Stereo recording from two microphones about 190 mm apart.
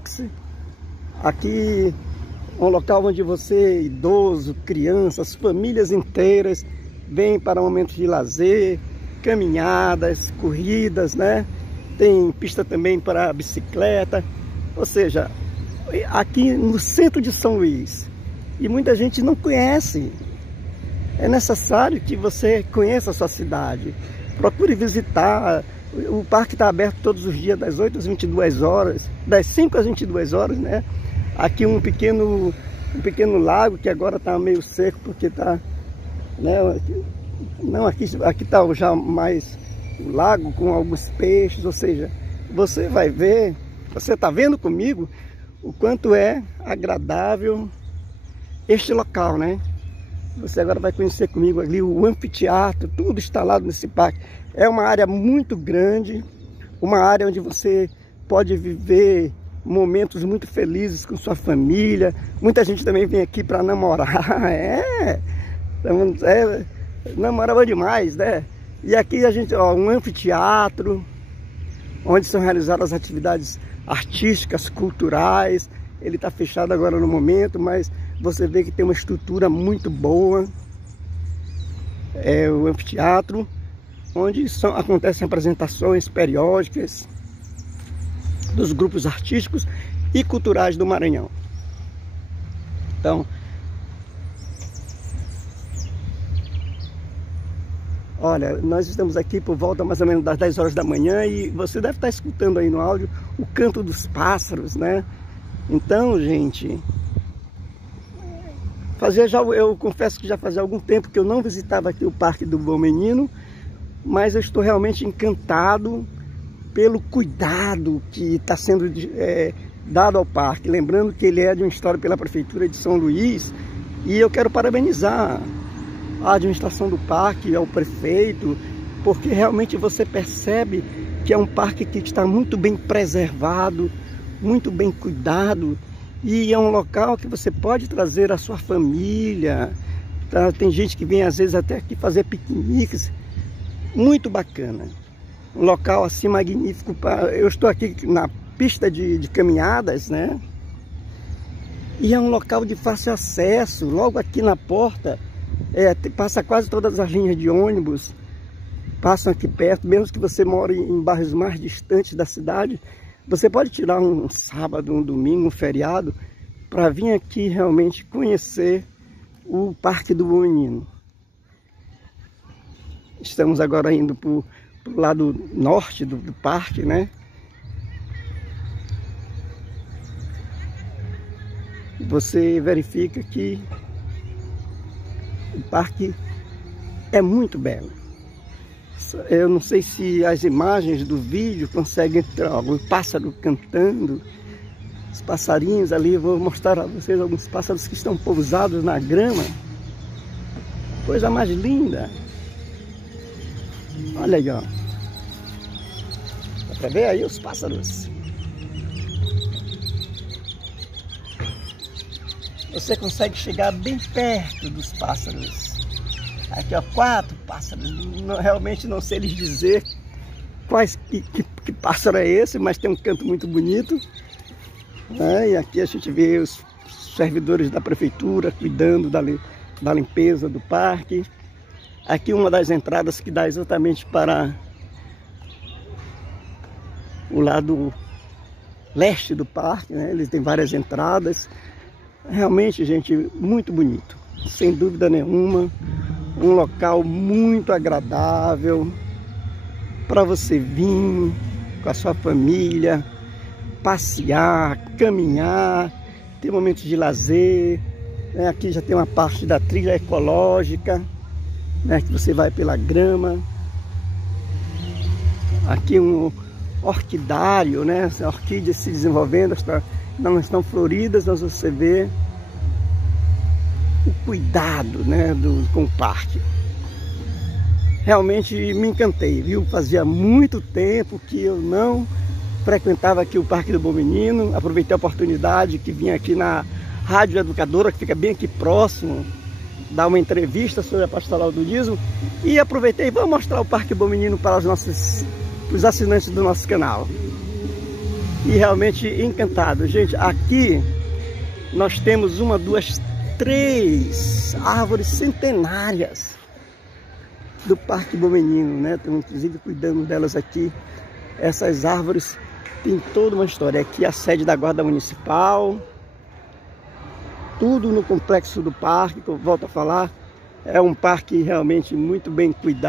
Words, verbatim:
Aqui é um local onde você, idoso, crianças, famílias inteiras, vêm para momentos de lazer, caminhadas, corridas, né? Tem pista também para bicicleta, ou seja, aqui no centro de São Luís. E muita gente não conhece. É necessário que você conheça a sua cidade. Procure visitar. O parque está aberto todos os dias, das oito às vinte e duas horas, das cinco às vinte e duas horas, né? Aqui um pequeno, um pequeno lago que agora está meio seco porque está, né? Não, aqui aqui está já mais o lago com alguns peixes, ou seja, você vai ver, você está vendo comigo o quanto é agradável este local, né? Você agora vai conhecer comigo ali o anfiteatro, tudo instalado nesse parque. É uma área muito grande, uma área onde você pode viver momentos muito felizes com sua família. Muita gente também vem aqui para namorar, é, é namorava demais, né? E aqui a gente, ó, um anfiteatro, onde são realizadas atividades artísticas, culturais. Ele está fechado agora no momento, mas você vê que tem uma estrutura muito boa. É o anfiteatro, onde são, acontecem apresentações periódicas dos grupos artísticos e culturais do Maranhão. Então, olha, nós estamos aqui por volta mais ou menos das dez horas da manhã e você deve estar escutando aí no áudio o canto dos pássaros, né? Então, gente, fazia já, eu confesso que já fazia algum tempo que eu não visitava aqui o Parque do Bom Menino, mas eu estou realmente encantado pelo cuidado que está sendo é, dado ao parque. Lembrando que ele é administrado pela Prefeitura de São Luís e eu quero parabenizar a administração do parque, ao prefeito, porque realmente você percebe que é um parque que está muito bem preservado, muito bem cuidado, e é um local que você pode trazer a sua família, tá? Tem gente que vem às vezes até aqui fazer piqueniques, muito bacana, um local assim magnífico. Pra... eu estou aqui na pista de, de caminhadas, né? E é um local de fácil acesso, logo aqui na porta, é, passa quase todas as linhas de ônibus, passam aqui perto, mesmo que você mora em bairros mais distantes da cidade. Você pode tirar um sábado, um domingo, um feriado, para vir aqui realmente conhecer o Parque do Bom Menino. Estamos agora indo para o lado norte do, do parque, né? Você verifica que o parque é muito belo. Eu não sei se as imagens do vídeo conseguem entrar, o pássaro cantando, os passarinhos ali. Eu vou mostrar a vocês alguns pássaros que estão pousados na grama. Coisa mais linda. Olha aí, ó. Dá pra ver aí os pássaros? Você consegue chegar bem perto dos pássaros. Aqui, ó, quatro pássaros. Não, realmente não sei lhes dizer quais, que, que, que pássaro é esse, mas tem um canto muito bonito. É, e aqui a gente vê os servidores da prefeitura cuidando da, da limpeza do parque. Aqui uma das entradas que dá exatamente para o lado leste do parque, né? Eles têm várias entradas. Realmente, gente, muito bonito. Sem dúvida nenhuma, um local muito agradável para você vir com a sua família, passear, caminhar, ter momentos de lazer. Aqui já tem uma parte da trilha ecológica, né, que você vai pela grama. Aqui um orquidário, né, as orquídeas se desenvolvendo, não estão floridas, mas você vê o cuidado, né, do, com o parque. Realmente me encantei, viu? Fazia muito tempo que eu não frequentava aqui o Parque do Bom Menino. Aproveitei a oportunidade que vim aqui na Rádio Educadora, que fica bem aqui próximo, dar uma entrevista sobre a Pastoral do Dízimo, e aproveitei e vou mostrar o Parque Bom Menino para os nossos para os assinantes do nosso canal. E realmente encantado, gente. Aqui nós temos uma, duas, três árvores centenárias do Parque Bom Menino, né? Estamos inclusive cuidando delas aqui. Essas árvores têm toda uma história. Aqui a sede da Guarda Municipal. Tudo no complexo do parque, que eu volto a falar, é um parque realmente muito bem cuidado.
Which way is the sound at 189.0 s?
10° left (ahead or behind).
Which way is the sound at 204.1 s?
5° left (ahead or behind).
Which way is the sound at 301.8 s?
5° left (ahead or behind).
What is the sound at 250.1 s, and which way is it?
Speech, centre (ahead or behind).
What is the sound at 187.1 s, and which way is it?
Speech, 15° left (ahead or behind).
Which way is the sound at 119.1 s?
Centre (ahead or behind).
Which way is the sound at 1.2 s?
15° left (ahead or behind).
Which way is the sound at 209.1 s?
60° left (ahead or behind).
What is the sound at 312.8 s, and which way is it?
Speech, 30° left (ahead or behind).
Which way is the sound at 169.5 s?
15° left (ahead or behind).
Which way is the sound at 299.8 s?
10° left (ahead or behind).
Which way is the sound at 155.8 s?
15° left (ahead or behind).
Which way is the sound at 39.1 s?
20° left (ahead or behind).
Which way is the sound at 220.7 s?
10° left (ahead or behind).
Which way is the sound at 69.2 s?
15° left (ahead or behind).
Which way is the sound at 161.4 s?
10° left (ahead or behind).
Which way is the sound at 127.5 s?
10° left (ahead or behind).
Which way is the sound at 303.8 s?
15° left (ahead or behind).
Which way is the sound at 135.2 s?
5° right (ahead or behind).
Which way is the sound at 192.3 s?
10° right (ahead or behind).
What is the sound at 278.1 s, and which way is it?
Speech, 5° left (ahead or behind).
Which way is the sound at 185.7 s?
10° left (ahead or behind).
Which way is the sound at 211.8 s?
25° left (ahead or behind).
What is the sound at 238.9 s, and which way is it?
Speech, 5° left (ahead or behind).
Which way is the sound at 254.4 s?
Centre (ahead or behind).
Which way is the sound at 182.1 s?
5° left (ahead or behind).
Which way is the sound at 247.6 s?
15° right (ahead or behind).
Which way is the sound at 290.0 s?
10° right (ahead or behind).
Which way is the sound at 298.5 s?
5° left (ahead or behind).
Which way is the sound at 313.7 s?
10° left (ahead or behind).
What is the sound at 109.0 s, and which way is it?
Speech, 5° left (ahead or behind).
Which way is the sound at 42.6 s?
10° right (ahead or behind).